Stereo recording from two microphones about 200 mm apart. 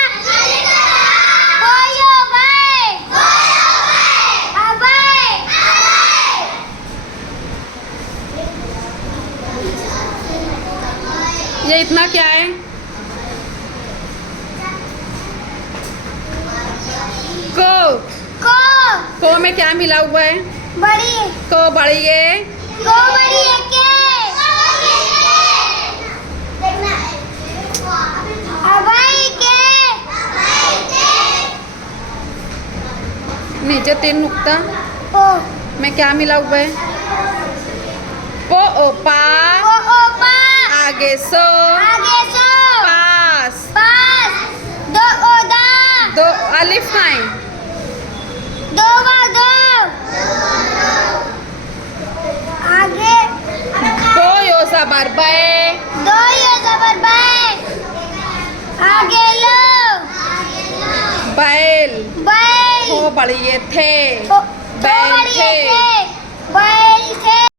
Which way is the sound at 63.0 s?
35° right (ahead or behind).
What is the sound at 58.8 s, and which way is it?
Child singing, 30° left (ahead or behind).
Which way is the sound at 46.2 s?
45° right (ahead or behind).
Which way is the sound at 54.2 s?
40° right (ahead or behind).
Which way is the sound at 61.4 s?
35° right (ahead or behind).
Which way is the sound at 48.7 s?
25° left (ahead or behind).